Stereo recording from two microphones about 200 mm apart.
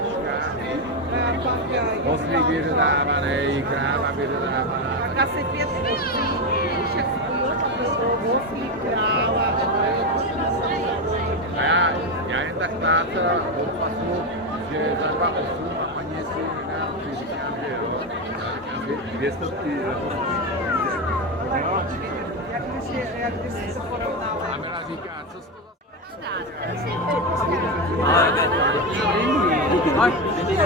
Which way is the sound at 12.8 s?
70° right (ahead or behind).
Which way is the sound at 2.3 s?
60° right (ahead or behind).